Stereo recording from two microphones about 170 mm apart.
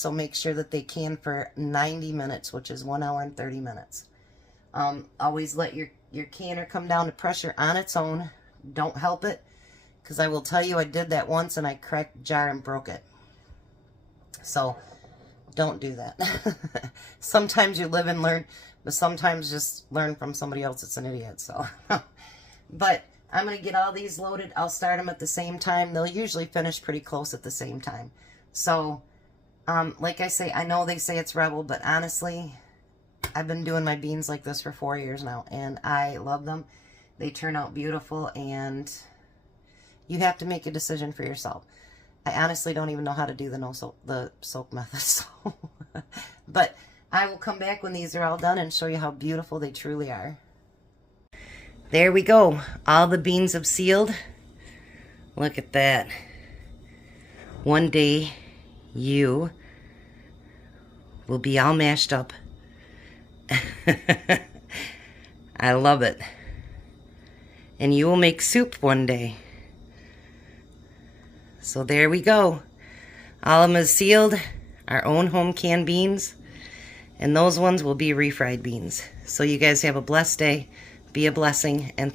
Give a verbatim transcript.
So make sure that they can for ninety minutes, which is one hour and thirty minutes. Um, always let your, your canner come down to pressure on its own. Don't help it, because I will tell you I did that once and I cracked the jar and broke it. So don't do that. Sometimes you live and learn, but sometimes just learn from somebody else that's an idiot. So, but I'm going to get all these loaded. I'll start them at the same time. They'll usually finish pretty close at the same time. So, um, like I say, I know they say it's Rebel, but honestly, I've been doing my beans like this for four years now, and I love them. They turn out beautiful, and you have to make a decision for yourself. I honestly don't even know how to do the no soak, the soak method, so but I will come back when these are all done and show you how beautiful they truly are. There we go. All the beans have sealed. Look at that. One day you will be all mashed up. I love it. And you will make soup one day. So there we go. All of them is sealed. Our own home canned beans. And those ones will be refried beans. So you guys have a blessed day. Be a blessing. And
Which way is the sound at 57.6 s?
Centre (ahead or behind).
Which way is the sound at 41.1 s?
20° left (ahead or behind).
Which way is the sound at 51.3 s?
Centre (ahead or behind).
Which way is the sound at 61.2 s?
Centre (ahead or behind).